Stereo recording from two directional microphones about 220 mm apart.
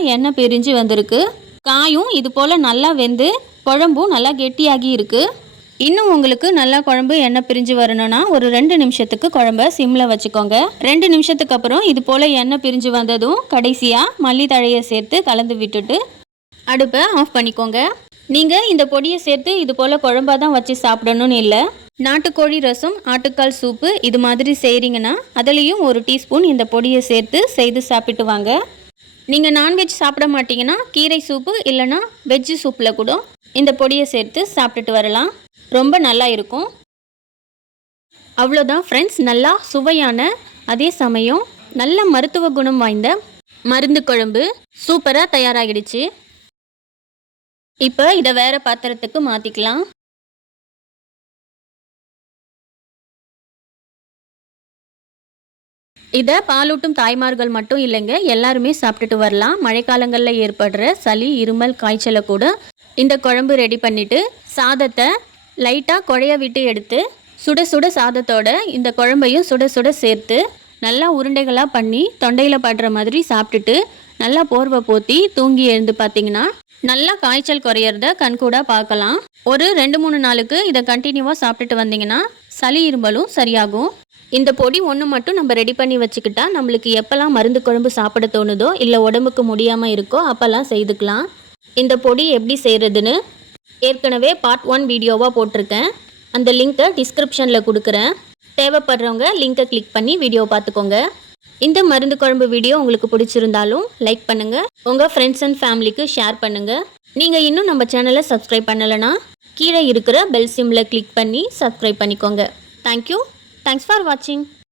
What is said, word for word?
எண்ணெய் பிரிஞ்சு வந்திருக்கு. காயும் இது போல் நல்லா வெந்து குழம்பும் நல்லா கெட்டியாகி இருக்குது. இன்னும் உங்களுக்கு நல்லா குழம்பு எண்ணெய் பிரிஞ்சு வரணும்னா ஒரு ரெண்டு நிமிஷத்துக்கு குழம்ப சிம்மில் வச்சுக்கோங்க. ரெண்டு நிமிஷத்துக்கு அப்புறம் இது போல் எண்ணெய் பிரிஞ்சு வந்ததும் கடைசியாக மல்லி தழையை சேர்த்து கலந்து விட்டுட்டு அடுப்பை ஆஃப் பண்ணிக்கோங்க. நீங்கள் இந்த பொடியை சேர்த்து இது போல் குழம்பாக தான் வச்சு சாப்பிடணும்னு இல்லை. நாட்டுக்கோழி ரசம், ஆட்டுக்கால் சூப்பு இது மாதிரி செய்கிறீங்கன்னா அதுலேயும் ஒரு டீஸ்பூன் இந்த பொடியை சேர்த்து செய்து சாப்பிட்டு வாங்க. நீங்கள் நான்வெஜ் சாப்பிட மாட்டிங்கன்னா கீரை சூப்பு இல்லைனா வெஜ்ஜு சூப்பில் கூட இந்த பொடியை சேர்த்து சாப்பிட்டுட்டு வரலாம். ரொம்ப நல்லா இருக்கும். அவ்வளோதான் ஃப்ரெண்ட்ஸ், நல்லா சுவையான அதே சமயம் நல்ல மருத்துவ குணம் வாய்ந்த மருந்து குழம்பு சூப்பராக தயாராகிடுச்சு. இப்போ இதை வேறு பாத்திரத்துக்கு மாற்றிக்கலாம். இதை பாலூட்டும் தாய்மார்கள் மட்டும் இல்லைங்க, எல்லாருமே சாப்பிட்டுட்டு வரலாம். மழைக்காலங்களில் ஏற்படுற சளி, இருமல், காய்ச்சலை கூட இந்த குழம்பு ரெடி பண்ணிவிட்டு சாதத்தை லைட்டாக குழைய விட்டு எடுத்து சுட சுட சாதத்தோட இந்த குழம்பையும் சுட சுட சேர்த்து நல்லா உருண்டைகளாக பண்ணி தொண்டையில் படுற மாதிரி சாப்பிட்டுட்டு நல்லா போர்வை போற்றி தூங்கி எழுந்து பார்த்தீங்கன்னா நல்லா காய்ச்சல் குறையிறத கண்கூடாக பார்க்கலாம். ஒரு ரெண்டு மூணு நாளுக்கு இதை கண்டினியூவாக சாப்பிட்டுட்டு வந்தீங்கன்னா சளி இருமலும் சரியாகும். இந்த பொடி ஒன்று மட்டும் நம்ம ரெடி பண்ணி வச்சுக்கிட்டா நம்மளுக்கு எப்போல்லாம் மருந்து குழம்பு சாப்பிட தோணுதோ இல்லை உடம்புக்கு முடியாமல் இருக்கோ அப்போல்லாம் செய்துக்கலாம். இந்த பொடி எப்படி செய்கிறதுன்னு ஏற்கனவே பார்ட் ஒன் வீடியோவாக போட்டிருக்கேன். அந்த லிங்க்கை டிஸ்கிரிப்ஷனில் கொடுக்குறேன். தேவைப்படுறவங்க லிங்கை கிளிக் பண்ணி வீடியோ பார்த்துக்கோங்க. இந்த மருந்து குழம்பு வீடியோ உங்களுக்கு பிடிச்சிருந்தாலும் லைக் பண்ணுங்கள், உங்கள் ஃப்ரெண்ட்ஸ் அண்ட் ஃபேமிலிக்கு ஷேர் பண்ணுங்கள். நீங்கள் இன்னும் நம்ம சேனலை சப்ஸ்கிரைப் பண்ணலைன்னா கீழே இருக்கிற பெல் சிம்மில் கிளிக் பண்ணி சப்ஸ்கிரைப் பண்ணிக்கோங்க. தேங்க்யூ. தேங்க்ஸ் ஃபார் வாட்சிங்.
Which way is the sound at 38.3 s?
35° right (ahead or behind).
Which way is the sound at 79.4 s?
40° right (ahead or behind).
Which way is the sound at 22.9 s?
40° right (ahead or behind).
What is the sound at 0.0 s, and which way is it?
A woman's voice, 25° right (ahead or behind).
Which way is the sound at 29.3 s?
40° right (ahead or behind).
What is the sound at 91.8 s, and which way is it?
A woman's voice, 35° right (ahead or behind).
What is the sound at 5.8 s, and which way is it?
A woman's voice, 35° right (ahead or behind).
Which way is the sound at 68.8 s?
40° right (ahead or behind).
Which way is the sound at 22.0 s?
40° right (ahead or behind).